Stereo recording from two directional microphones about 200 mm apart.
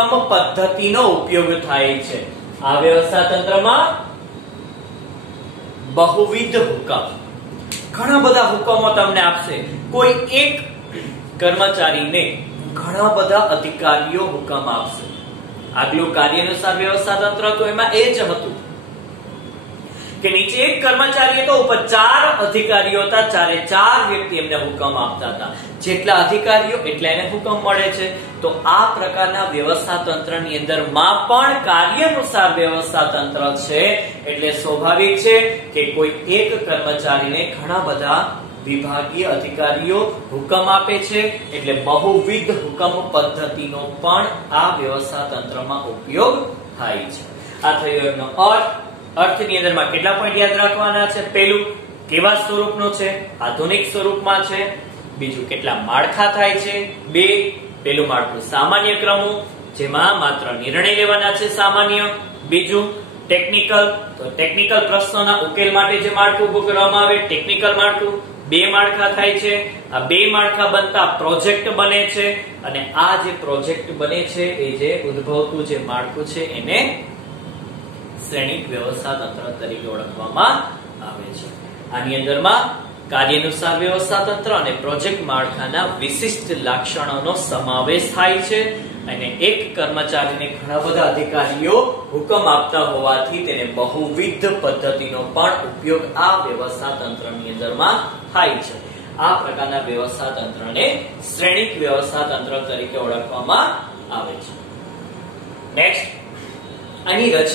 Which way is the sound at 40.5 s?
10° right (ahead or behind).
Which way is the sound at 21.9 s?
10° right (ahead or behind).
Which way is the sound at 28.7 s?
15° left (ahead or behind).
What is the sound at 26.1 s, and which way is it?
Speech, centre (ahead or behind).